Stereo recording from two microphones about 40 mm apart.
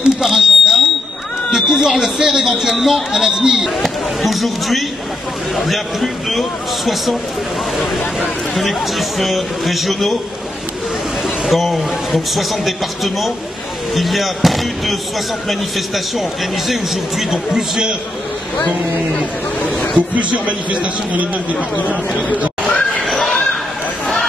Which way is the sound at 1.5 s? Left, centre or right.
Centre.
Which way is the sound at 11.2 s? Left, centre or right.
Centre.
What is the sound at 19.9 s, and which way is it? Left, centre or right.
Speech, right.